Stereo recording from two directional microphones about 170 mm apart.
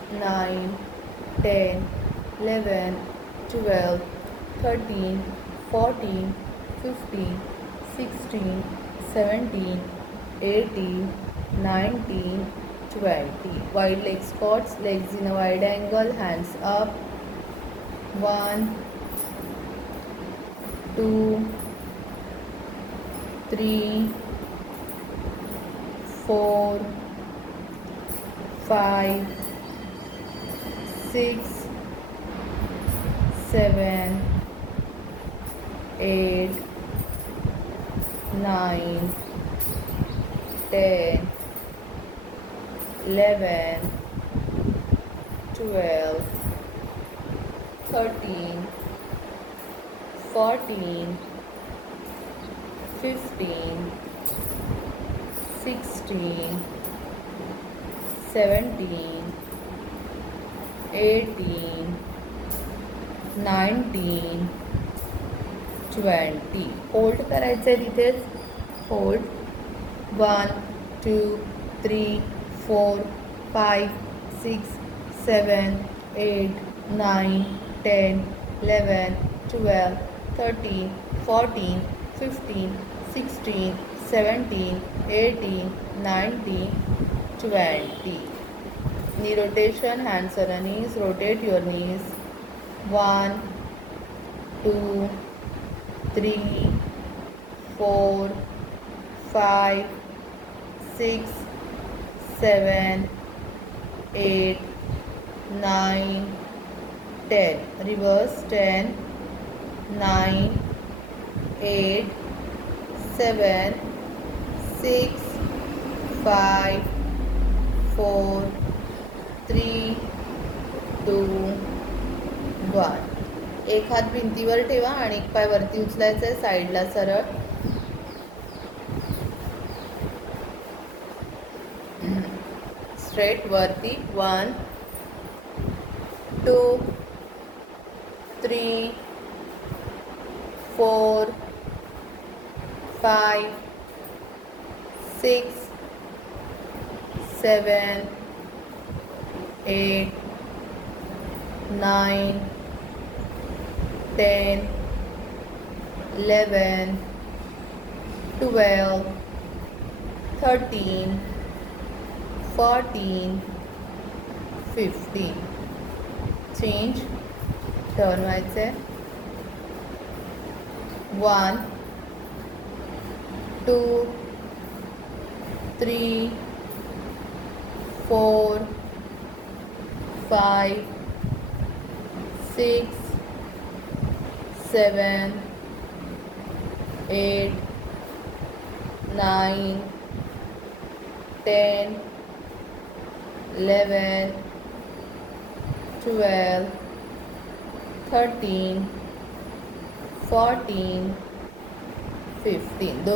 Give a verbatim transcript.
nine, ten, eleven, twelve, thirteen, fourteen, fifteen, sixteen, seventeen, eighteen, nineteen, twenty. Wide leg squats, legs in a wide angle, hands up. one, two, three, four, five, six, seven, eight, nine, ten, eleven, twelve, thirteen, fourteen, fifteen, sixteen, seventeen, eighteen, nineteen, twenty. Hold करायचं आहे तिथेच. Hold. One two three four five six seven eight nine ten eleven twelve thirteen fourteen fifteen sixteen seventeen eighteen nineteen twenty. knee rotation, hands on the knees, rotate your knees. one, two, three, four, five, six, seven, eight, nine, ten. Reverse. ten, nine, eight, seven, six, five, four, three, two, one. एक हात भिंतीवर ठेवा आणि एक पाय वरती उचलायचा आहे, साईडला सरळ. स्ट्रेट वरती. One two three four five six सेवन eight nine ten, eleven, twelve, thirteen, fourteen, fifteen. Change. Turn व्हायचे. one, two, three, four, five, six, seven, eight, nine, ten, eleven, twelve, thirteen, fourteen, fifteen.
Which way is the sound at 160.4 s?
20° left (ahead or behind).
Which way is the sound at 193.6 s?
20° left (ahead or behind).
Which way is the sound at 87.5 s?
15° left (ahead or behind).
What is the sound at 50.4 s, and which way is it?
A woman's voice, 20° left (ahead or behind).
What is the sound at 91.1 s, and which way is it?
Speech, 15° left (ahead or behind).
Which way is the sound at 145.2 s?
15° left (ahead or behind).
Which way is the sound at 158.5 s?
20° left (ahead or behind).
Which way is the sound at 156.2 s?
20° left (ahead or behind).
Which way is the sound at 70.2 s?
15° left (ahead or behind).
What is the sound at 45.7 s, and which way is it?
Speech, 15° left (ahead or behind).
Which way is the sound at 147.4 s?
15° left (ahead or behind).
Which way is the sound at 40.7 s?
15° left (ahead or behind).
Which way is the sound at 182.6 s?
20° left (ahead or behind).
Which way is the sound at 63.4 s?
20° left (ahead or behind).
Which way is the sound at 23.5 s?
20° left (ahead or behind).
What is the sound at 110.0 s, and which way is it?
Speech, 15° left (ahead or behind).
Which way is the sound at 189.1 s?
20° left (ahead or behind).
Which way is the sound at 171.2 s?
20° left (ahead or behind).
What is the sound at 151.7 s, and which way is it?
Speech, 20° left (ahead or behind).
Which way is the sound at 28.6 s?
15° left (ahead or behind).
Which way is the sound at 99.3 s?
15° left (ahead or behind).